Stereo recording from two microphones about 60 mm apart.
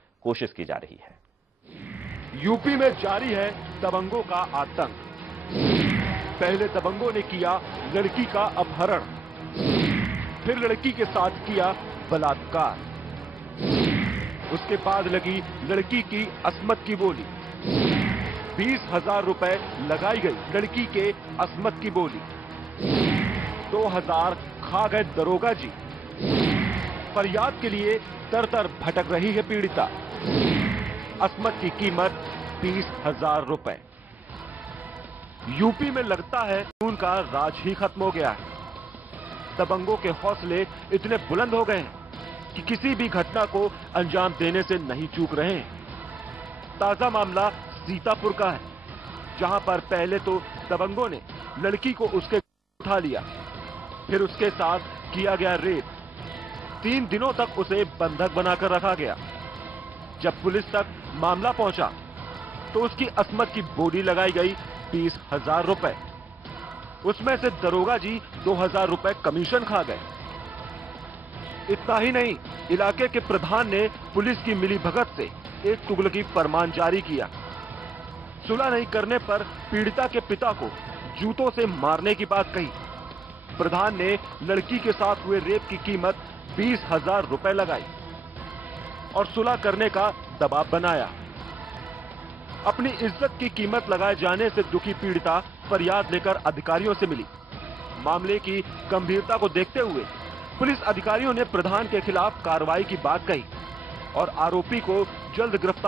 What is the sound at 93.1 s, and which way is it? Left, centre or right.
A man's voice, right.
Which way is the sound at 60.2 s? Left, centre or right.
Right.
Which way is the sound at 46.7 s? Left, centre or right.
Right.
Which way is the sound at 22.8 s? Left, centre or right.
Right.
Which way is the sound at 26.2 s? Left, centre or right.
Right.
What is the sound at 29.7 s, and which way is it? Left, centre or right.
Speech, right.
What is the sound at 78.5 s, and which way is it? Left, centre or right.
Speech, right.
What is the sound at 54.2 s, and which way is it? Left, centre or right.
Speech, centre.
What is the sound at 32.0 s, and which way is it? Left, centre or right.
Speech, centre.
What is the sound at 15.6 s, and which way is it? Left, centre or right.
A man's voice, right.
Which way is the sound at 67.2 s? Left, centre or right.
Right.